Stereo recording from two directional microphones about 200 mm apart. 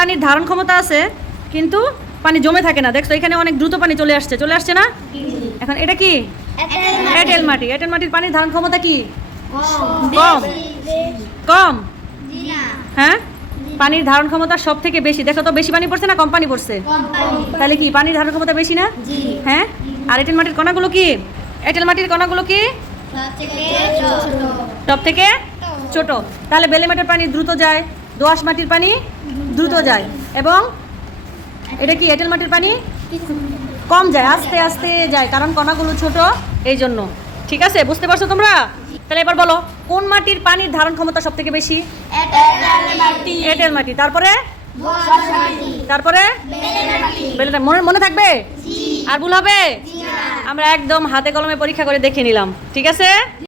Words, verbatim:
পানির ধারণ ক্ষমতা আছে কিন্তু পানি জমে থাকে না। দেখছো এখানে অনেক দ্রুত পানি চলে আসছে চলে আসছে না? এখন এটা কি এঁটেল মাটি। এঁটেল মাটির পানির ধারণ ক্ষমতা কি কম? কম হ্যাঁ, পানির ধারণ ক্ষমতা সব থেকে বেশি। দেখো তো বেশি পানি পড়ছে না কম পানি পড়ছে? তাহলে কি পানির ধারণ ক্ষমতা বেশি না? হ্যাঁ। আর এঁটেল মাটির কণাগুলো কি? এঁটেল মাটির কণাগুলো কি সব থেকে ছোট। তাহলে বেলে মাটির পানি দ্রুত যায়, দোআঁশ মাটির পানি দ্রুত যায়, এবং এটা কি এঁটেল মাটির পানি কম যায়, আস্তে আস্তে যায়, কারণ কণাগুলো ছোট এই জন্য। ঠিক আছে, বুঝতে পারছো তোমরা? তাহলে এবার বলো কোন মাটির পানির ধারণ ক্ষমতা সব থেকে বেশি? এঁটেল মাটি। তারপরে তারপরে বেলে মনে মনে থাকবে? আর ভুল হবে? আমরা একদম হাতে কলমে পরীক্ষা করে দেখে নিলাম। ঠিক আছে।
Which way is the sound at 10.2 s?
5° left (ahead or behind).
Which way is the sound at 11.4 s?
Centre (ahead or behind).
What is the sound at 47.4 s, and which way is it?
A woman's voice, 10° left (ahead or behind).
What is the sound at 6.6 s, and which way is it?
Speech, 30° left (ahead or behind).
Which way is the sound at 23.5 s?
30° left (ahead or behind).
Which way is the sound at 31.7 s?
15° left (ahead or behind).